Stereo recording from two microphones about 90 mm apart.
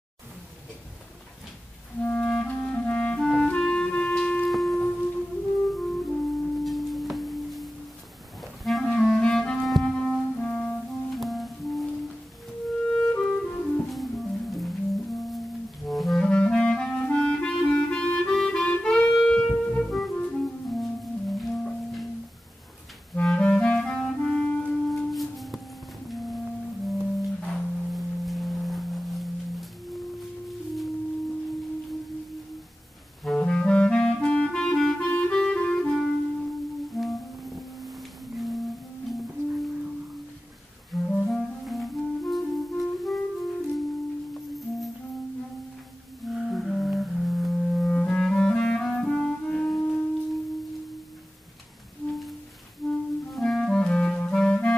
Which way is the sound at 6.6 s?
Centre (ahead or behind).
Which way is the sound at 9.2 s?
10° left (ahead or behind).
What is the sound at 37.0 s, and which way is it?
Music, centre (ahead or behind).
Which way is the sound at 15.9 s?
Centre (ahead or behind).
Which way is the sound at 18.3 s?
5° left (ahead or behind).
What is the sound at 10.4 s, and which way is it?
Clarinet, 15° left (ahead or behind).